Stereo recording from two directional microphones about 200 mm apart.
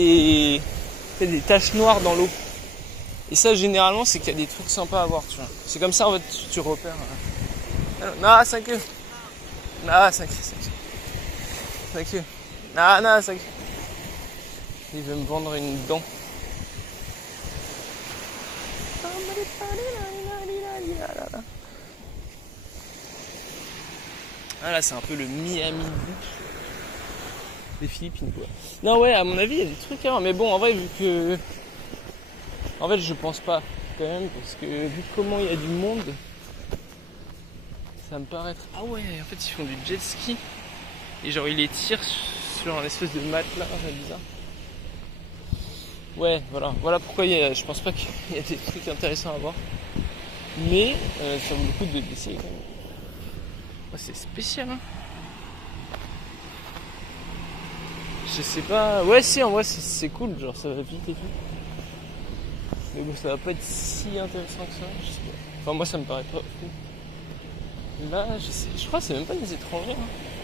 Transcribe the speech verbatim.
et fait des taches noires dans l'eau. Et ça, généralement, c'est qu'il y a des trucs sympas à voir, tu vois. C'est comme ça, en fait, tu, tu repères. Non, thank you. Non, thank you, thank you. Thank you. Non, non, thank you. Il veut me vendre une dent. Ah là, c'est un peu le Miami des Philippines, quoi. Non, ouais, à mon avis, il y a des trucs à voir. Mais bon, en vrai, vu que... En fait, je pense pas, quand même, parce que vu comment il y a du monde, ça me paraît... Ah ouais, en fait, ils font du jet ski. Et genre, ils les tirent sur un espèce de matelas, c'est bizarre. Ouais, voilà. Voilà pourquoi il y a... je pense pas qu'il y a des trucs intéressants à voir. Mais euh, ça vaut le coup de d'essayer, quand même. Ouais, c'est spécial, hein. Je sais pas... Ouais, si, en vrai, c'est, c'est cool, genre, ça va vite et tout. Mais bon, ça va pas être si intéressant que ça, je sais pas. Enfin, moi, ça me paraît pas fou. Là, je sais... Je crois que c'est même pas des étrangers, hein.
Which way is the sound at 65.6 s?
20° left (ahead or behind).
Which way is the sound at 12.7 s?
Centre (ahead or behind).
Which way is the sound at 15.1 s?
15° left (ahead or behind).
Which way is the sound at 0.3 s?
35° left (ahead or behind).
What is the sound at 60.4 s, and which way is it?
Speech, 30° left (ahead or behind).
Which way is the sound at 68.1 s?
30° left (ahead or behind).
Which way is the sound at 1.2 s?
15° left (ahead or behind).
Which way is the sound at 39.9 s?
15° left (ahead or behind).